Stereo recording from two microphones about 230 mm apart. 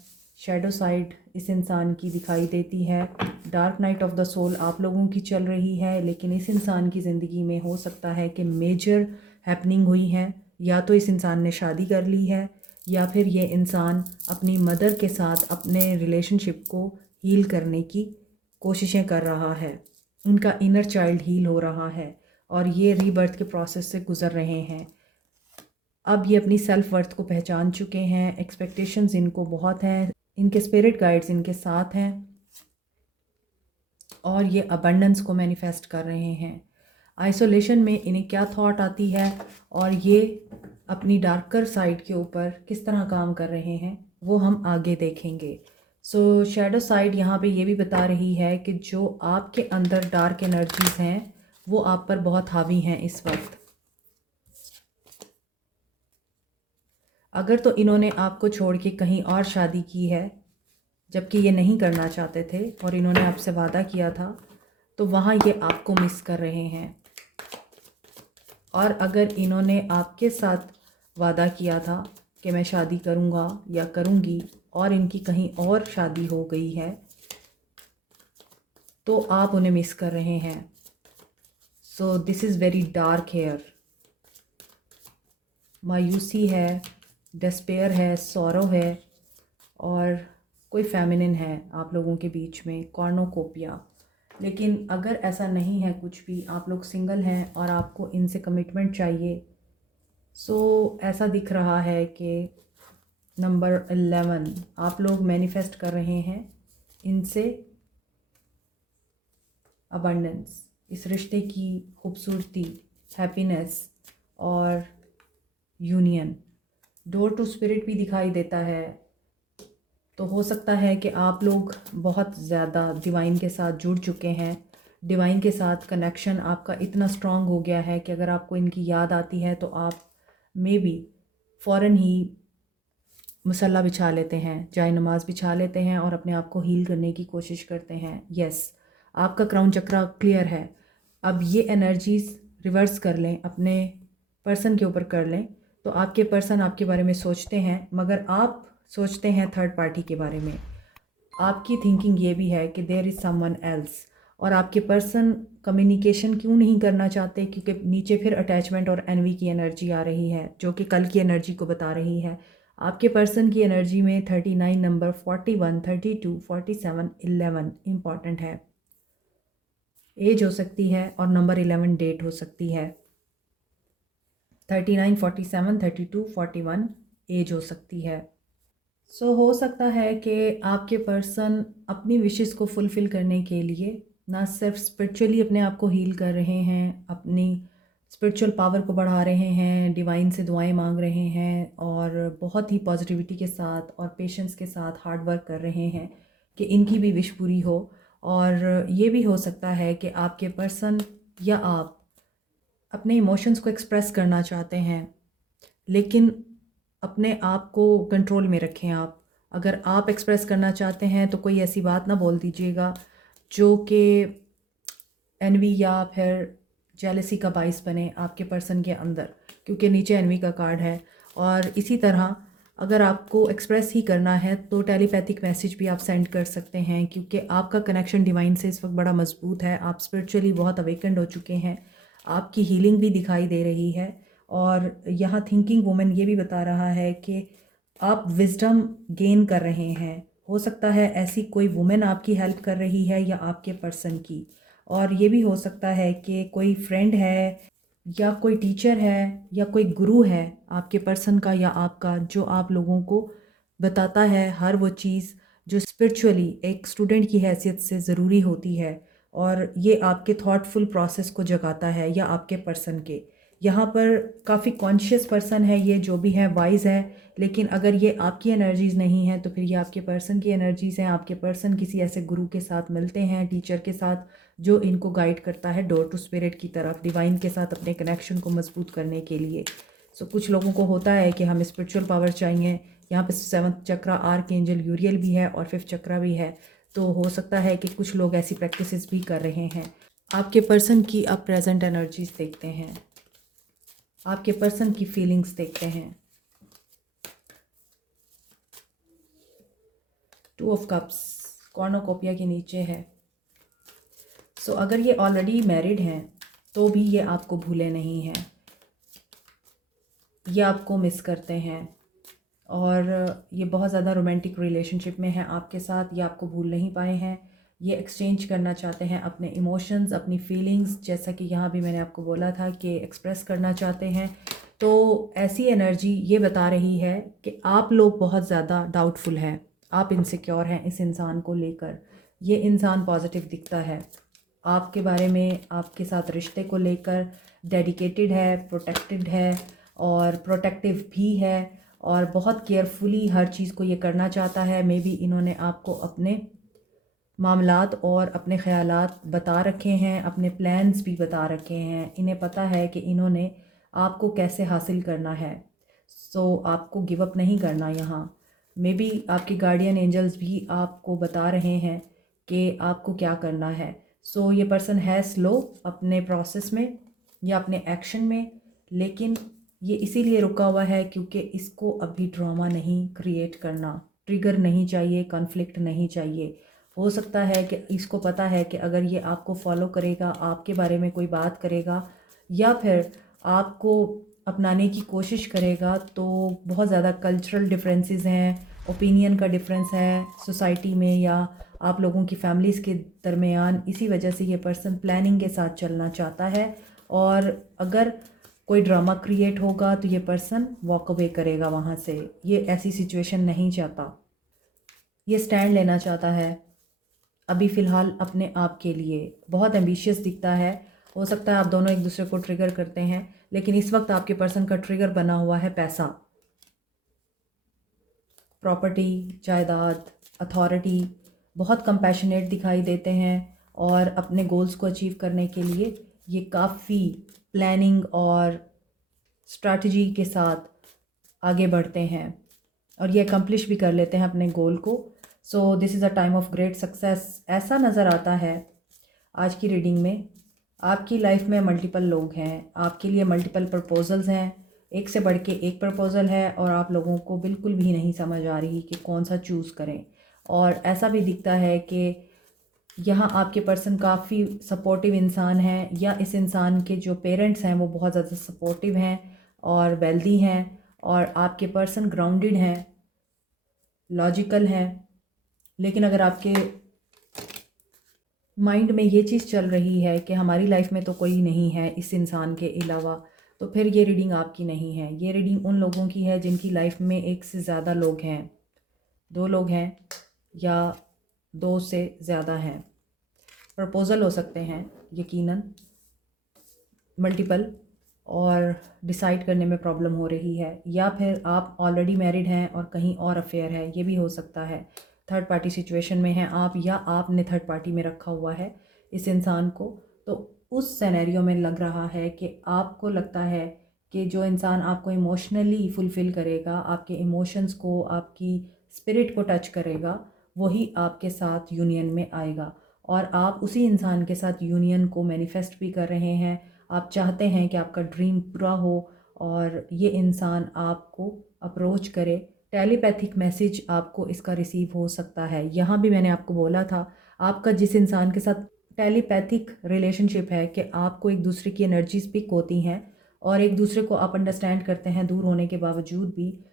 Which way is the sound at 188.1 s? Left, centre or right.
Right.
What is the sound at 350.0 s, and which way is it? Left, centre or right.
Speech, right.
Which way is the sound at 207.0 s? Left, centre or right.
Right.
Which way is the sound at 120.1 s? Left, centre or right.
Right.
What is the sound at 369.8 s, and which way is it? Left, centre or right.
Speech, right.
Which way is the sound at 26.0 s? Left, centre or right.
Right.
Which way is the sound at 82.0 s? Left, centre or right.
Right.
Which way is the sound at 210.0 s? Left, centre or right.
Right.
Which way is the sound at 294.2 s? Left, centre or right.
Right.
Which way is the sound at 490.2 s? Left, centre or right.
Right.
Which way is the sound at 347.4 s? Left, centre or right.
Right.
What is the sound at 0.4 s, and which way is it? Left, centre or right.
Speech, right.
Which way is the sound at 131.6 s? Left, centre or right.
Right.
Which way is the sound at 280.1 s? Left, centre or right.
Right.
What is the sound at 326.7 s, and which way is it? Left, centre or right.
Speech, right.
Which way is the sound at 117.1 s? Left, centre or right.
Right.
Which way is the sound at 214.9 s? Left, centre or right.
Right.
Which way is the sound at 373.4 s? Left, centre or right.
Right.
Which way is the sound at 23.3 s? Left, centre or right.
Right.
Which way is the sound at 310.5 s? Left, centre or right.
Right.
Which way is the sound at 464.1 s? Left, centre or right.
Right.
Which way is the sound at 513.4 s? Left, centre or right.
Right.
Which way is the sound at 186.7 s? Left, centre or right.
Right.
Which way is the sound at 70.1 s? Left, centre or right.
Right.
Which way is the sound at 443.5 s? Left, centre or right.
Right.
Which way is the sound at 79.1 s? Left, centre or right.
Right.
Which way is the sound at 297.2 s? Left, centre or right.
Right.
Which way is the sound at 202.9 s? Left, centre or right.
Right.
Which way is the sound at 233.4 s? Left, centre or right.
Right.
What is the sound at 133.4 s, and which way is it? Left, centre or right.
Speech, right.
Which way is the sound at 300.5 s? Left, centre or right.
Right.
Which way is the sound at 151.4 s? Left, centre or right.
Right.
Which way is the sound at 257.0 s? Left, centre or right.
Right.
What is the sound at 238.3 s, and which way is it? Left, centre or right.
A woman's voice, right.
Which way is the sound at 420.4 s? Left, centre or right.
Right.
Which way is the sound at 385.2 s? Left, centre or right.
Right.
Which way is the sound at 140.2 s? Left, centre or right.
Right.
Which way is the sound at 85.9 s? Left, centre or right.
Right.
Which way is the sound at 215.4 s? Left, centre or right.
Right.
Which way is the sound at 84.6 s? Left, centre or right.
Right.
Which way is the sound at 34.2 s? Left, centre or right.
Right.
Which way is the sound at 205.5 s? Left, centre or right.
Right.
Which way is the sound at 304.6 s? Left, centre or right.
Right.